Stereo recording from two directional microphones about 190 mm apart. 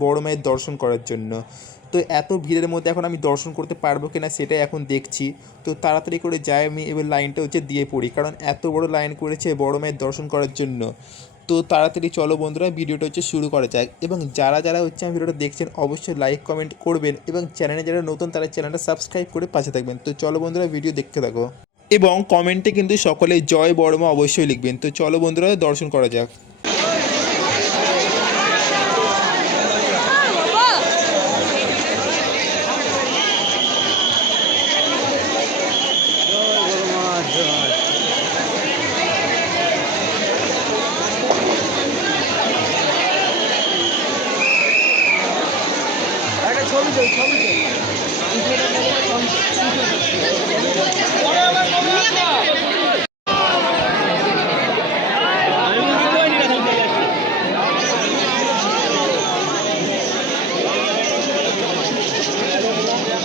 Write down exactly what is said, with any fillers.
বড় মায়ের দর্শন করার জন্য। তো এত ভিড়ের মধ্যে এখন আমি দর্শন করতে পারবো কিনা সেটাই এখন দেখছি। তো তাড়াতাড়ি করে যাই আমি এবার লাইনটা হচ্ছে দিয়ে পড়ি, কারণ এত বড় লাইন করেছে বড় মায়ের দর্শন করার জন্য। তো তাড়াতাড়ি চলো বন্ধুরা ভিডিওটা হচ্ছে শুরু করা যাক। এবং যারা যারা হচ্ছে আমি ভিডিওটা দেখছেন অবশ্যই লাইক কমেন্ট করবেন, এবং চ্যানেলে যারা নতুন তারা চ্যানেলটা সাবস্ক্রাইব করে পাশে থাকবেন। তো চলো বন্ধুরা ভিডিও দেখতে থাকো, এবং কমেন্টে কিন্তু সকলে জয় বড় মা অবশ্যই লিখবেন। তো চলো বন্ধুরা দর্শন করা যাক।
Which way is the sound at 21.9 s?
50° left (ahead or behind).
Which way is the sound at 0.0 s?
20° left (ahead or behind).